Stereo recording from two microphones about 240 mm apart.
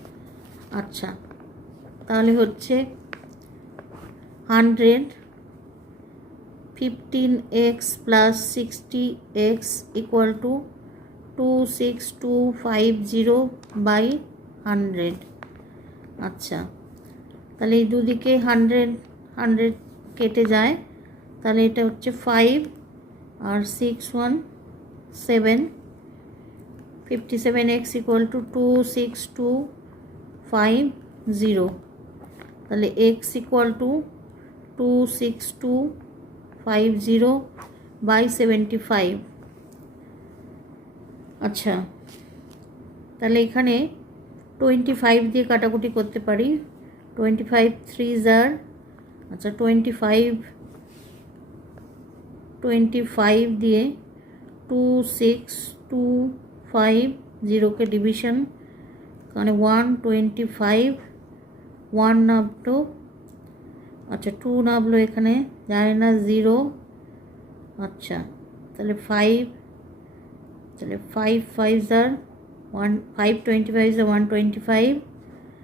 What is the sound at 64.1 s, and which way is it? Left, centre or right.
A woman's voice, right.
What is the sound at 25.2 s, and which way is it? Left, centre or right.
A woman's voice, right.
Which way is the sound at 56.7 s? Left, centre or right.
Right.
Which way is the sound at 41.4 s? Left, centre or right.
Right.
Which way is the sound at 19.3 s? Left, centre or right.
Right.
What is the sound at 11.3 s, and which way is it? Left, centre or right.
A woman's voice, right.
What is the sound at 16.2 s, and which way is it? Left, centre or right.
Speech, right.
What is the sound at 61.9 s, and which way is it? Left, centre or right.
A woman's voice, right.